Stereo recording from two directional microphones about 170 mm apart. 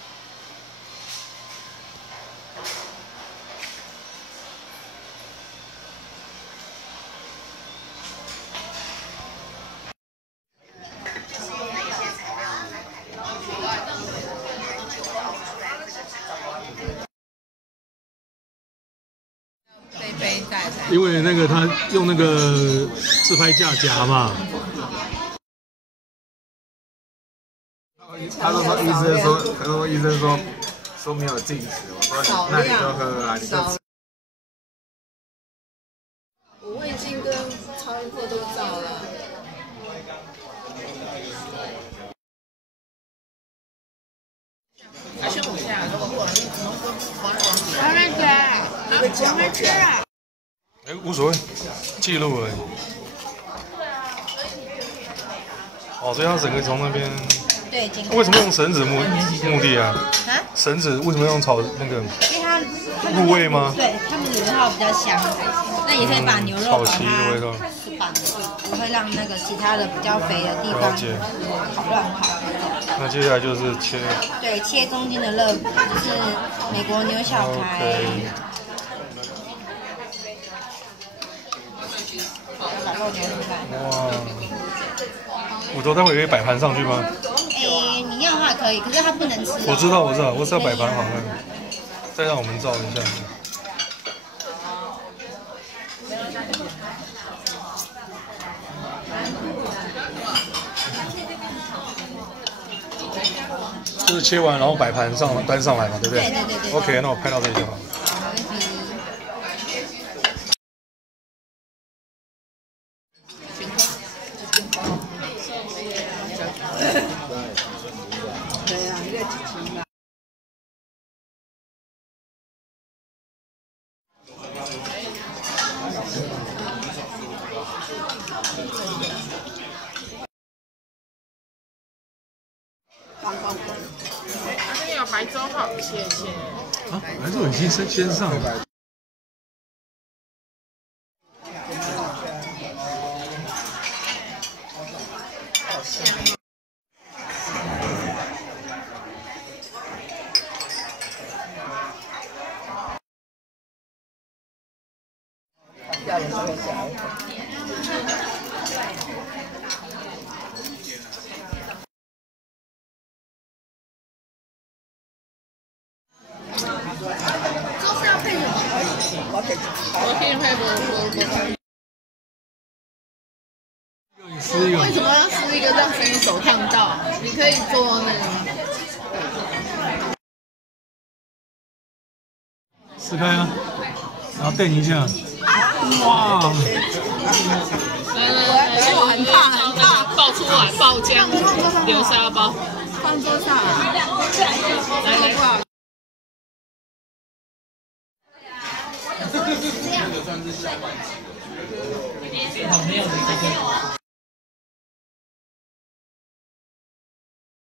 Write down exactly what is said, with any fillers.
因为那个他用那个自拍架夹嘛，他都说医生说，他说医生说说没有禁止，我说那你就喝啊，你就吃。我胃镜跟超音波都照了。还是五下，如果不能黄黄姐，还没吃，还没吃啊。 哎，无所谓，记录而已。哦，所以它整个从那边。对，为什么用绳子目目的啊？啊？绳子为什么用草那个？因为它入味吗？对，他们以为它比较香，那也可以把牛肉把它绑，不会让那个其他的比较肥的地方烤乱烤。那接下来就是切。对，切中间的肋骨，就是美国牛小排。 哇，骨头待会可以摆盘上去吗？诶，你要的话可以，可是它不能吃。我知道，我知道，我是要摆盘好看。再让我们照一下。就是切完，然后摆盘上端上来嘛，对不对？对对对对。OK， 那我拍到这里就好。 这边有白粥好，谢谢。啊，白粥已经先先上了。好香。为什么要撕一个让自己手烫到？你可以做那个撕开啊，然后垫一下。哇！我很大很大，爆出来，爆浆，流沙包，放桌上啊！来来来。 好，没有没有。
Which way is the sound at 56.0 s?
10° left (ahead or behind).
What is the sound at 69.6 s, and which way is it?
Speech, 55° left (ahead or behind).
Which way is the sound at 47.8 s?
50° left (ahead or behind).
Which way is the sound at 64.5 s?
40° left (ahead or behind).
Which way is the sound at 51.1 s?
5° left (ahead or behind).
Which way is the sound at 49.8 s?
45° left (ahead or behind).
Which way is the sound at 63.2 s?
10° left (ahead or behind).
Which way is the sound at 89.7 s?
5° left (ahead or behind).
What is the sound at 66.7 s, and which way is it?
Speech, 10° left (ahead or behind).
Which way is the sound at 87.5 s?
45° left (ahead or behind).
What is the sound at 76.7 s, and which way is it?
A woman's voice, 50° left (ahead or behind).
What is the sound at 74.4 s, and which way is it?
A woman's voice, 45° left (ahead or behind).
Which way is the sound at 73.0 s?
5° left (ahead or behind).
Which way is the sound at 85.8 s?
5° left (ahead or behind).